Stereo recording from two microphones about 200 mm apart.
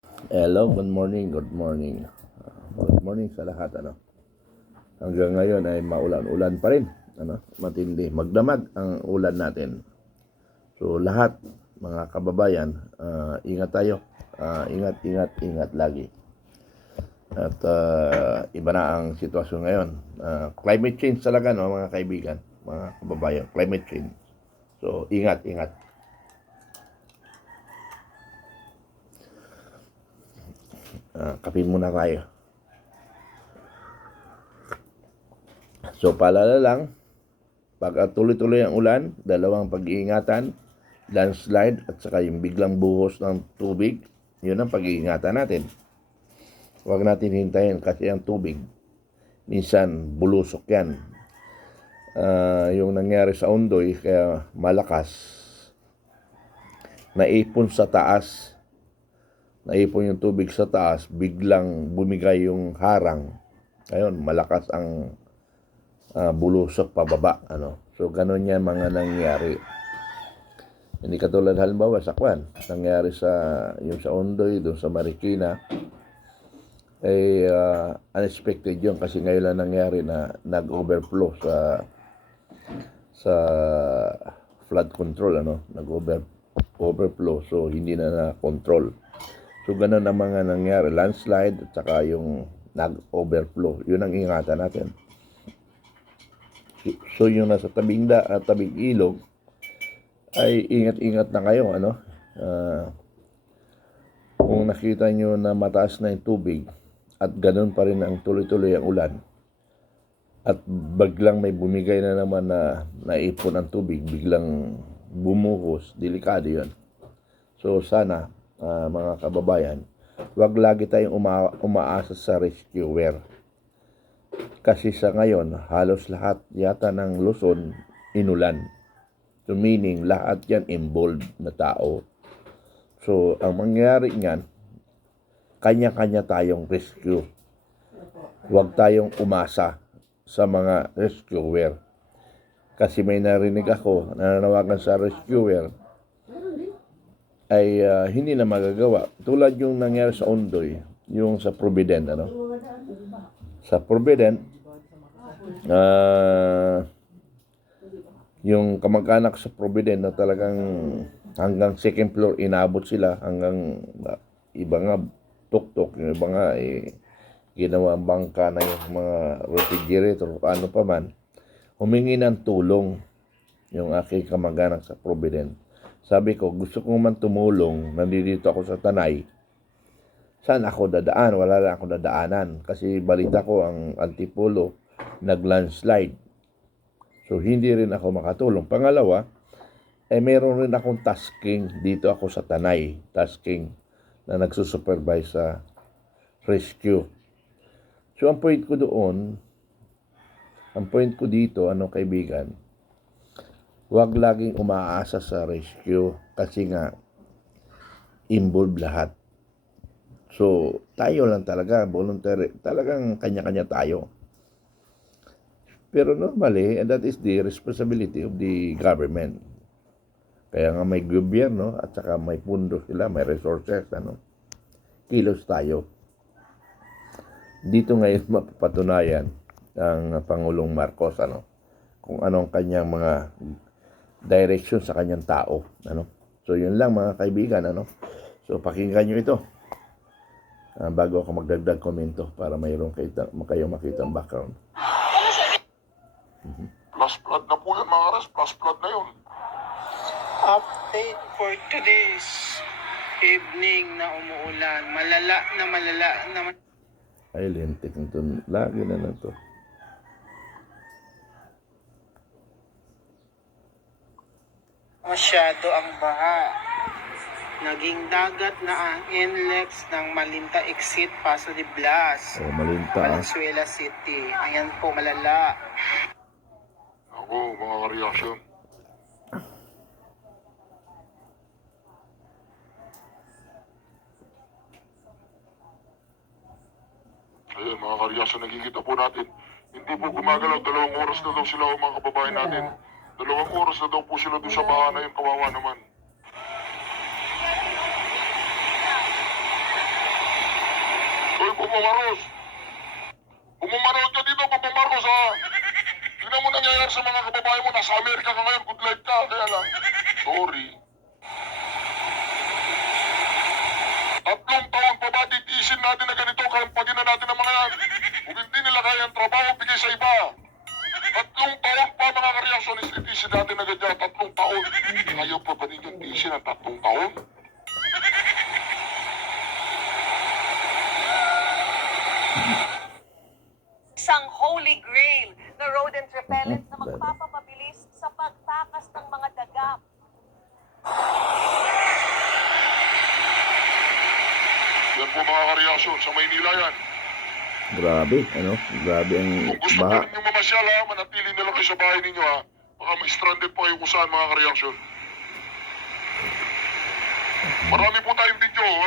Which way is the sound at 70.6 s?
20° right (ahead or behind).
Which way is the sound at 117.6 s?
15° right (ahead or behind).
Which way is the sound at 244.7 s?
25° left (ahead or behind).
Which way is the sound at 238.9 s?
5° right (ahead or behind).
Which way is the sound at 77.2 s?
20° right (ahead or behind).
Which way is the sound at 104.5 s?
15° right (ahead or behind).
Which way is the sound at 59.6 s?
5° left (ahead or behind).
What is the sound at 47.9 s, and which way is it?
Speech, centre (ahead or behind).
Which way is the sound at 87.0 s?
10° right (ahead or behind).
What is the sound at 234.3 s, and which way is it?
Speech, 15° right (ahead or behind).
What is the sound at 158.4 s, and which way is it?
Speech, 15° right (ahead or behind).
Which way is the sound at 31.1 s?
5° right (ahead or behind).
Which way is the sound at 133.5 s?
10° right (ahead or behind).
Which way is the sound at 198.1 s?
15° right (ahead or behind).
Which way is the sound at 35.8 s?
5° right (ahead or behind).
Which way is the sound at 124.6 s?
15° right (ahead or behind).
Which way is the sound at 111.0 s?
10° right (ahead or behind).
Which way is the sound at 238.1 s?
Centre (ahead or behind).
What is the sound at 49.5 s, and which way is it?
Speech, centre (ahead or behind).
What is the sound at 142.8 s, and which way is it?
Speech, 15° right (ahead or behind).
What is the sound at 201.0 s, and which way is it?
Speech, 15° right (ahead or behind).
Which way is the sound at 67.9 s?
20° right (ahead or behind).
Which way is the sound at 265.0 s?
30° left (ahead or behind).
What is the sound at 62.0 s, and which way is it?
Speech, centre (ahead or behind).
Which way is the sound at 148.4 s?
5° right (ahead or behind).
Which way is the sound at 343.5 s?
25° right (ahead or behind).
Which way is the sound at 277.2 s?
20° left (ahead or behind).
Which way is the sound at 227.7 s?
15° right (ahead or behind).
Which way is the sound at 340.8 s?
25° left (ahead or behind).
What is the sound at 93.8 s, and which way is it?
Speech, 10° right (ahead or behind).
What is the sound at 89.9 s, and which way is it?
Speech, 10° right (ahead or behind).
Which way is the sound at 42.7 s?
30° left (ahead or behind).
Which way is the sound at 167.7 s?
15° right (ahead or behind).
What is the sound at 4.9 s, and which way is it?
Speech, 15° right (ahead or behind).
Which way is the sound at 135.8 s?
10° right (ahead or behind).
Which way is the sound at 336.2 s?
15° left (ahead or behind).